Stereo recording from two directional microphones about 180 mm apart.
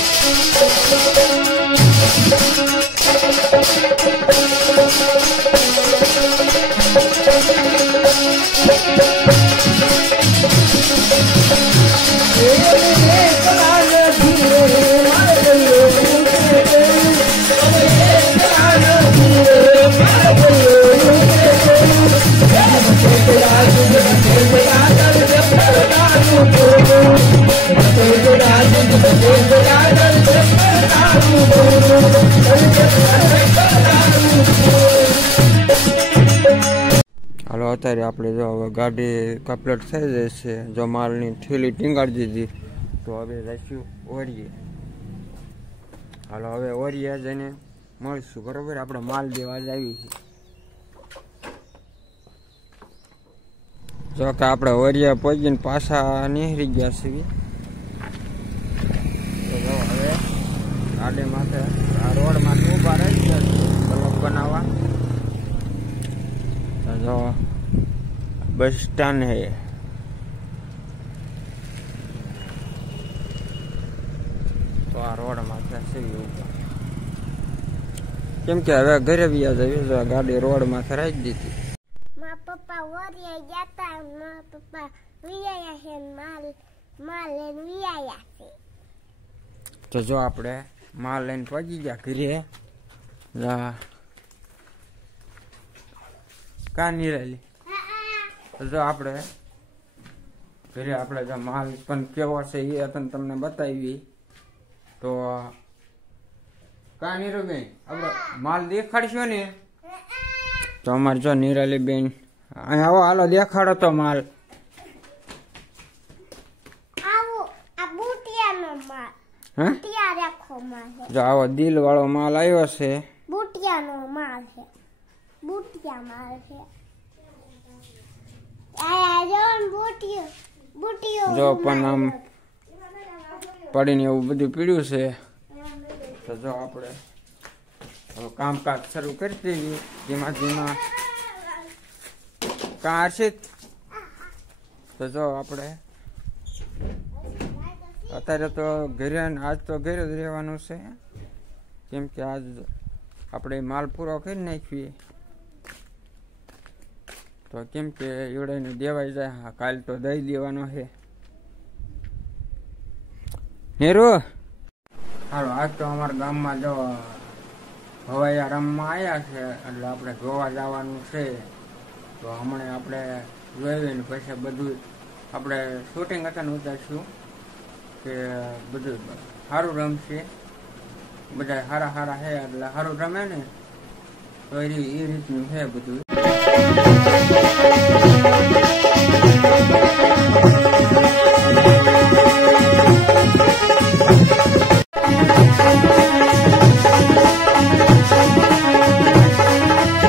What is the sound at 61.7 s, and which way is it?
Vehicle, 55° right (ahead or behind).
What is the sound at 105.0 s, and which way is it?
Speech, 10° right (ahead or behind).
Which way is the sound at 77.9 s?
Centre (ahead or behind).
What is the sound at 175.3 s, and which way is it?
Speech, centre (ahead or behind).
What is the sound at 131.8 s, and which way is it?
Speech, centre (ahead or behind).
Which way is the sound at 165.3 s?
Centre (ahead or behind).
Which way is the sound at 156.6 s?
5° right (ahead or behind).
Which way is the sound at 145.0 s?
5° right (ahead or behind).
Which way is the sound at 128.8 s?
20° left (ahead or behind).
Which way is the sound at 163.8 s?
10° left (ahead or behind).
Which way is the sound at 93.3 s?
Centre (ahead or behind).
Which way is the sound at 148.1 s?
5° right (ahead or behind).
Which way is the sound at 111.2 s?
Centre (ahead or behind).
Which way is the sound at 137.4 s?
15° left (ahead or behind).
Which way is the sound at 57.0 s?
55° right (ahead or behind).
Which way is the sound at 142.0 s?
75° right (ahead or behind).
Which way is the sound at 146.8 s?
60° left (ahead or behind).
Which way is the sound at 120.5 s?
10° left (ahead or behind).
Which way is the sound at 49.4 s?
Centre (ahead or behind).